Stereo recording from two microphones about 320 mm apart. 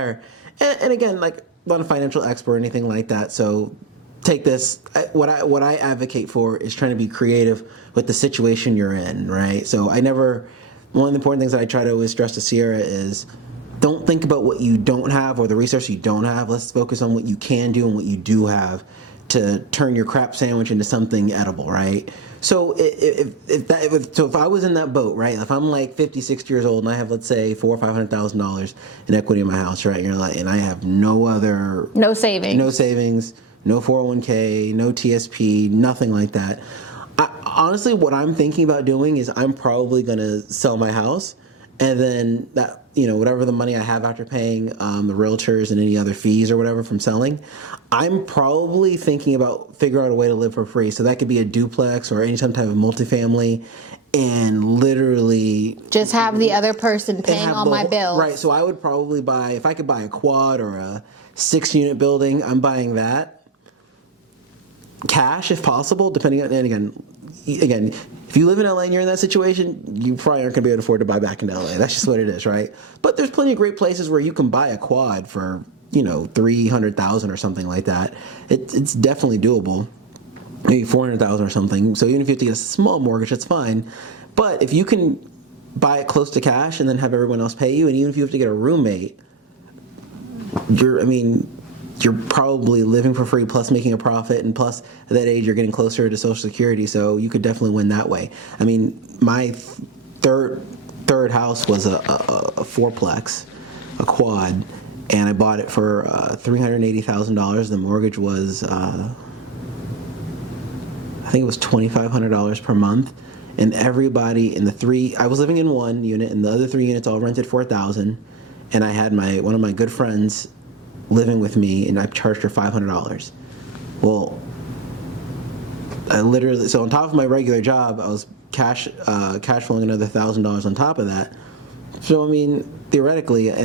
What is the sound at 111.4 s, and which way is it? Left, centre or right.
A man's voice, right.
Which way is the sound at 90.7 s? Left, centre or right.
Right.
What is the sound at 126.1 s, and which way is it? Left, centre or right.
A man's voice, right.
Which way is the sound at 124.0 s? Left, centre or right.
Right.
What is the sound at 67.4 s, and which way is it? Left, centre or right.
Speech, right.